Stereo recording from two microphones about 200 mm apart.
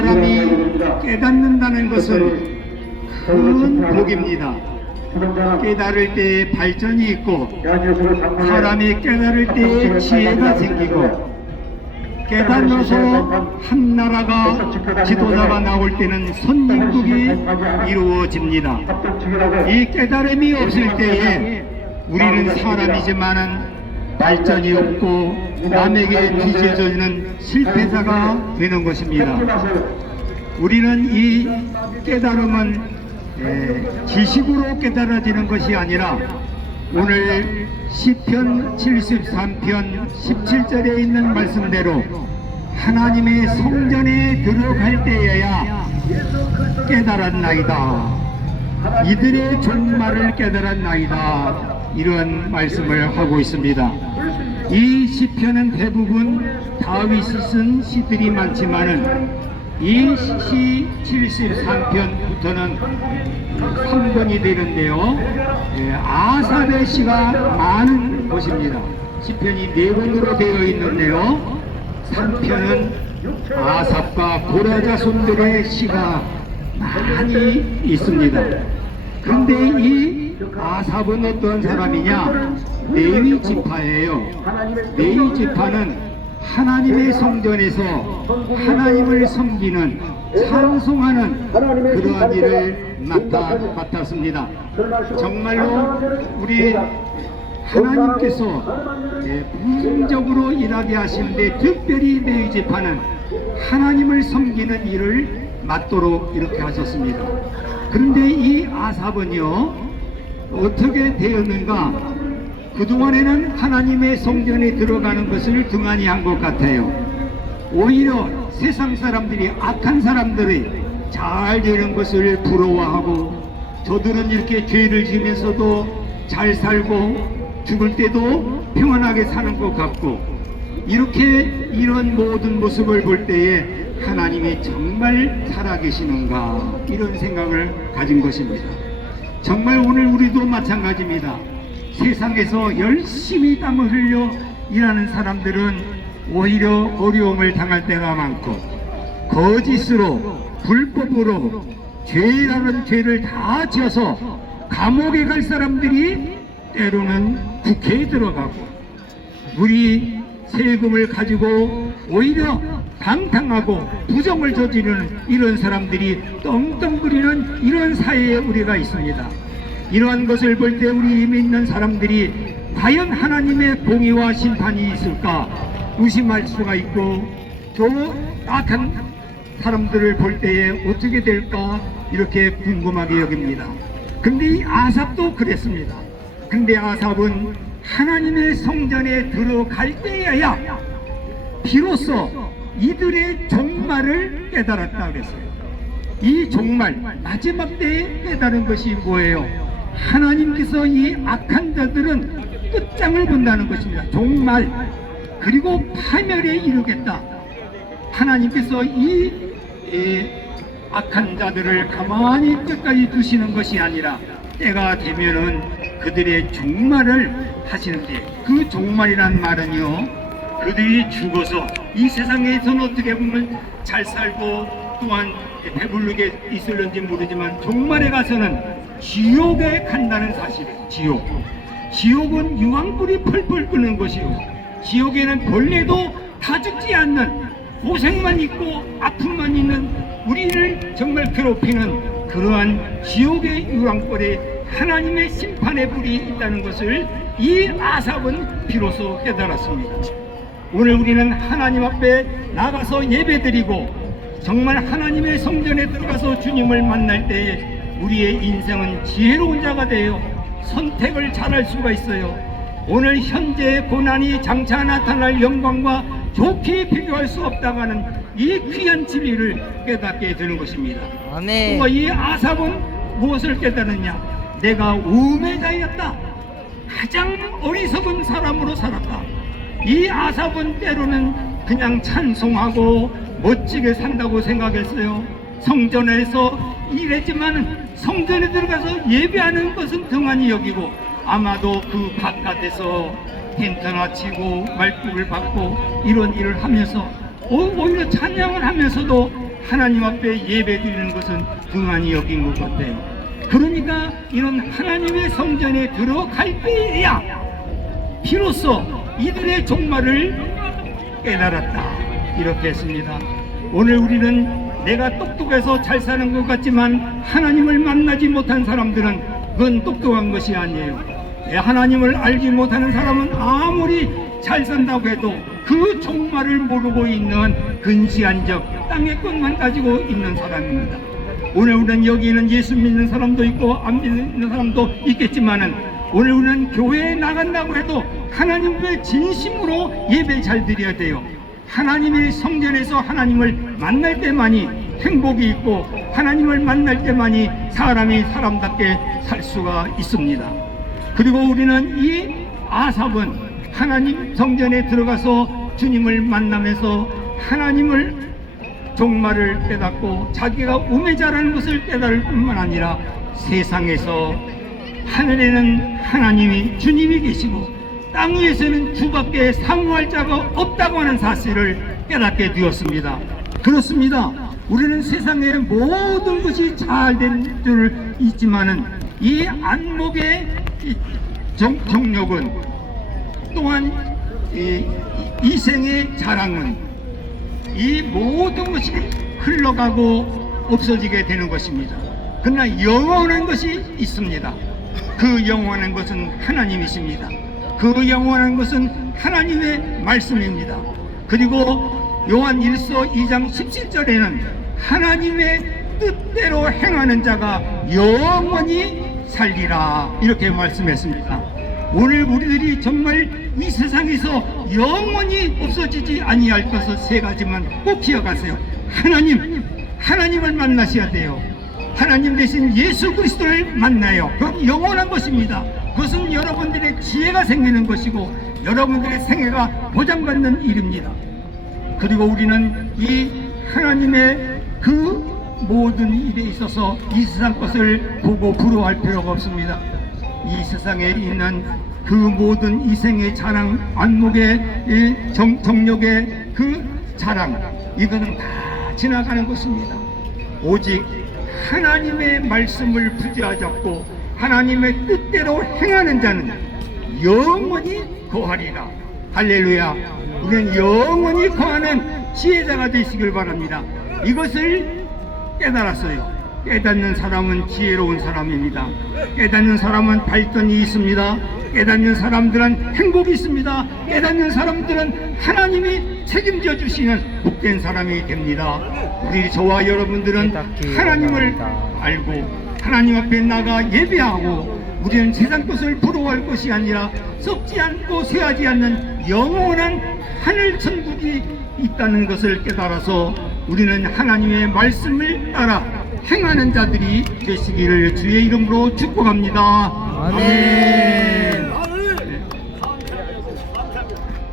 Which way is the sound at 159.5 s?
20° left (ahead or behind).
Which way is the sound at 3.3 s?
60° right (ahead or behind).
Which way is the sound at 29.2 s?
60° right (ahead or behind).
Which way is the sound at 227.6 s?
5° left (ahead or behind).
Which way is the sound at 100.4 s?
15° left (ahead or behind).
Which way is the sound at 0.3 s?
60° right (ahead or behind).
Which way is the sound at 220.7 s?
5° left (ahead or behind).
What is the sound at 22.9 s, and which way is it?
A man's voice, 10° left (ahead or behind).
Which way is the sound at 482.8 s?
5° left (ahead or behind).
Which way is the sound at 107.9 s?
20° left (ahead or behind).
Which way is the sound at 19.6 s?
10° left (ahead or behind).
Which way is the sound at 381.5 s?
5° left (ahead or behind).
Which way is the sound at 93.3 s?
20° right (ahead or behind).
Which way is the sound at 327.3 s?
10° left (ahead or behind).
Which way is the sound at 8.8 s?
10° left (ahead or behind).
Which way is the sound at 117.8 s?
20° left (ahead or behind).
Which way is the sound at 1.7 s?
20° left (ahead or behind).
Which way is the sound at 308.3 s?
10° left (ahead or behind).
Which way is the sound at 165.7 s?
20° left (ahead or behind).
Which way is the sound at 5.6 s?
15° left (ahead or behind).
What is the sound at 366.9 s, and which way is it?
Music, 5° left (ahead or behind).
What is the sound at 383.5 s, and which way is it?
A man's voice, 10° left (ahead or behind).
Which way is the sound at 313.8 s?
5° left (ahead or behind).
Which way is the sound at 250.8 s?
10° left (ahead or behind).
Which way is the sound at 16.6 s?
60° right (ahead or behind).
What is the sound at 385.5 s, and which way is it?
A man's voice, 10° left (ahead or behind).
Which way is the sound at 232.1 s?
10° left (ahead or behind).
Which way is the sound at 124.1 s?
25° left (ahead or behind).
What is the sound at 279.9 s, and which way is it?
A man's voice, 5° left (ahead or behind).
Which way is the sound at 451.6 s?
15° left (ahead or behind).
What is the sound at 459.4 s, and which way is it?
A man's voice, 10° left (ahead or behind).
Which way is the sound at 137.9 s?
25° left (ahead or behind).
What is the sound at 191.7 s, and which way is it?
A man's voice, 15° left (ahead or behind).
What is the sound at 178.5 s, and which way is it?
Speech, 10° left (ahead or behind).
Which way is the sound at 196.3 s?
20° left (ahead or behind).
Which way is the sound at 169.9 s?
15° left (ahead or behind).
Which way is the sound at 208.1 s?
20° left (ahead or behind).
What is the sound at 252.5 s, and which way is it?
A man's voice, 10° left (ahead or behind).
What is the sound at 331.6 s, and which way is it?
A man's voice, 10° left (ahead or behind).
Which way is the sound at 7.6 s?
55° right (ahead or behind).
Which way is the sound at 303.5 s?
10° left (ahead or behind).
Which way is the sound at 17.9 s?
5° left (ahead or behind).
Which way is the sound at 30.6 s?
10° left (ahead or behind).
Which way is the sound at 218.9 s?
15° left (ahead or behind).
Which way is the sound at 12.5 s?
10° left (ahead or behind).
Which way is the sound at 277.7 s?
5° left (ahead or behind).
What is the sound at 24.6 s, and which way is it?
A man's voice, 15° left (ahead or behind).